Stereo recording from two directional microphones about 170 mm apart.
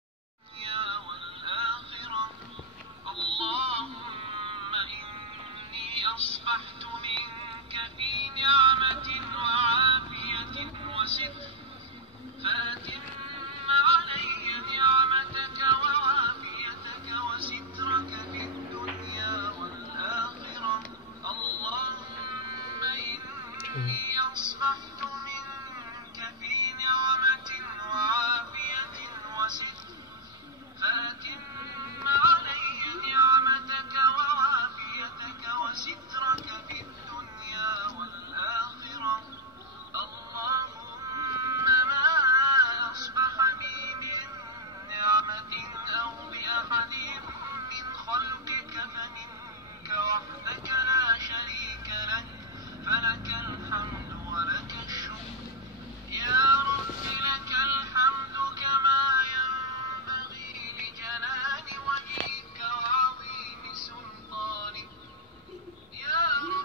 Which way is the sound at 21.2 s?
25° right (ahead or behind).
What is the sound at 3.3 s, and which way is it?
Music, 35° right (ahead or behind).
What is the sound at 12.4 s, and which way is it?
Music, 30° right (ahead or behind).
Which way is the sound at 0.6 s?
30° right (ahead or behind).